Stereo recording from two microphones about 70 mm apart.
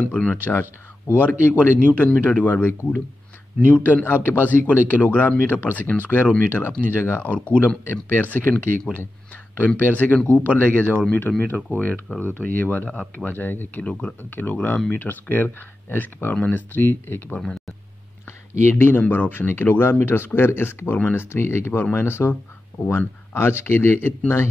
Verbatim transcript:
Per unit charge, work equal है Newton metre divide by coulomb. Newton आपके पास equal है kilogram metre पर second square और metre अपनी जगह, और कूलम एम्पेयर सेकंड के इक्वल है। तो एम्पेयर सेकंड को ऊपर लेके जाओ और मीटर मीटर को ऐड कर दो, तो ये वाला आपके पास जाएगा kilogram kilogram metre square S की पावर माइनस थ्री ए की पावर माइनस, ये डी नंबर ऑप्शन है, किलोग्राम मीटर स्क्वायर एस की पावर माइनस थ्री ए की पावर माइनस वन। आज के लिए इतना ही।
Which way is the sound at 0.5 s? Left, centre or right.
Left.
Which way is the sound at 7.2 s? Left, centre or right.
Centre.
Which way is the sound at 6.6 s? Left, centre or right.
Left.